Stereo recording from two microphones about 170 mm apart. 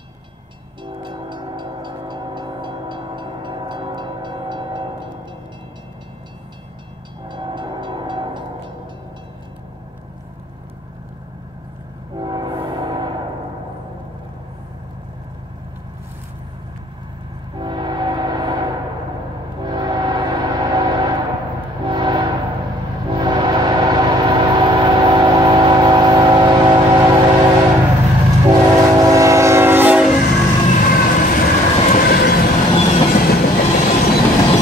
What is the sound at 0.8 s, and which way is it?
Train, 30° right (ahead or behind).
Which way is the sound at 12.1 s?
25° right (ahead or behind).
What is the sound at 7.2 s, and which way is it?
Train, 30° right (ahead or behind).